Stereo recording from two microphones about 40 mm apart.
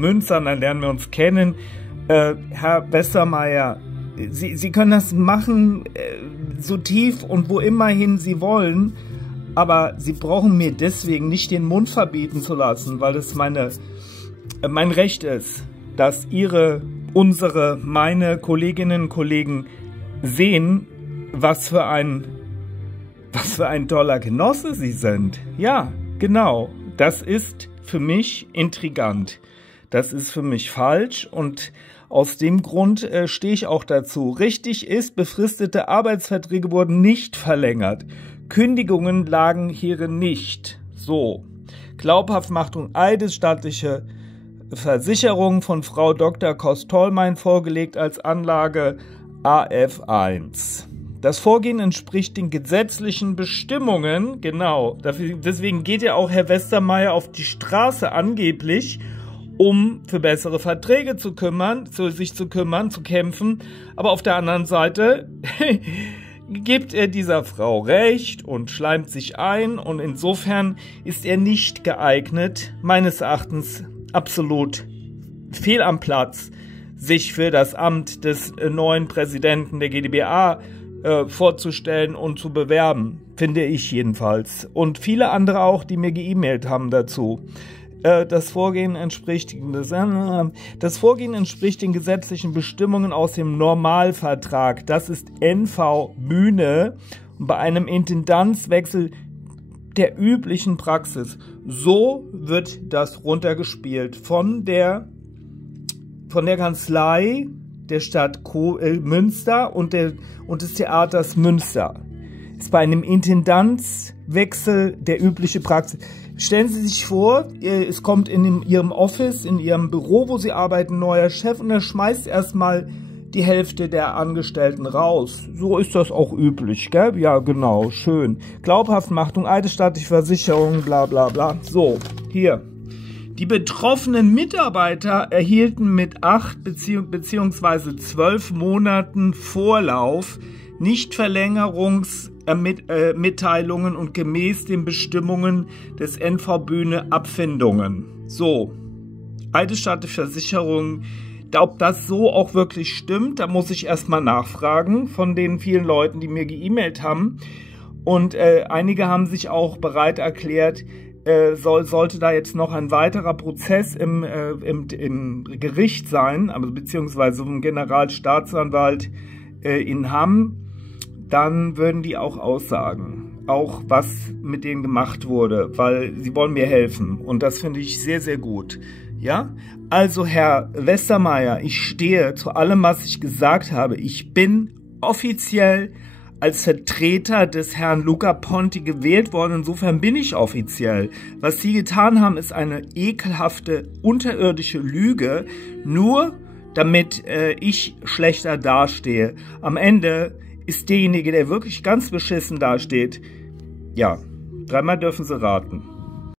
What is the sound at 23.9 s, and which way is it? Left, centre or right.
Speech, left.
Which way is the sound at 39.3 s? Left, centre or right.
Left.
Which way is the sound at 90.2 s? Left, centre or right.
Left.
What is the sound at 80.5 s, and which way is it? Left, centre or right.
Speech, left.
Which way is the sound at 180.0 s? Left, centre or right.
Left.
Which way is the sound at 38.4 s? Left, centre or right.
Left.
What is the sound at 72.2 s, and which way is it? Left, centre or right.
Speech, left.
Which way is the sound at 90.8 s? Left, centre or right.
Centre.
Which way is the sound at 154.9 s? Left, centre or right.
Centre.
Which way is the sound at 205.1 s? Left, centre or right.
Left.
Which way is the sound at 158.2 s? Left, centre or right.
Centre.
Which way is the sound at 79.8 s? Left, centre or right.
Left.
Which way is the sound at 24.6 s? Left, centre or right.
Left.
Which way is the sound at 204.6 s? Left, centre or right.
Left.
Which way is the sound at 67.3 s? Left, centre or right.
Left.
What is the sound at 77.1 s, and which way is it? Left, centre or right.
Speech, left.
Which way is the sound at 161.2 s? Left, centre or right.
Left.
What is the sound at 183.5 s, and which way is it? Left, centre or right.
Speech, left.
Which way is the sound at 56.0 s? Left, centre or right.
Left.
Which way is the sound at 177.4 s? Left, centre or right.
Left.